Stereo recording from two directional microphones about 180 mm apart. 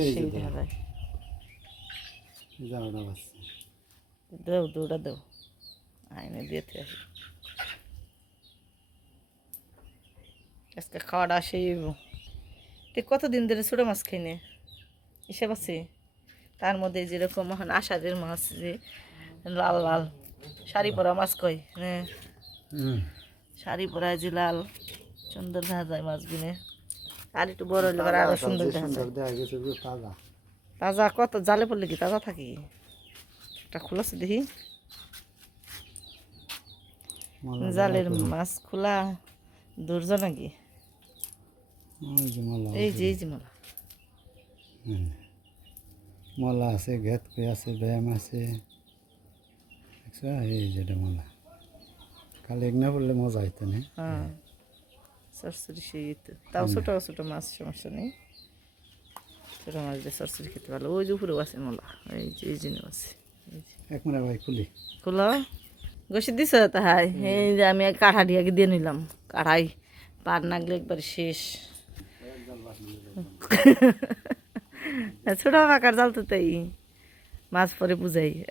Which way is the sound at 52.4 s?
55° right (ahead or behind).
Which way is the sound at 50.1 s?
55° right (ahead or behind).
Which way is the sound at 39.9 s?
5° right (ahead or behind).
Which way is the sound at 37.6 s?
Centre (ahead or behind).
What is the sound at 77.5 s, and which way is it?
Speech, 10° right (ahead or behind).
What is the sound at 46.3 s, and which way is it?
Speech, 50° right (ahead or behind).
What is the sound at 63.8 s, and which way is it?
Speech, 55° right (ahead or behind).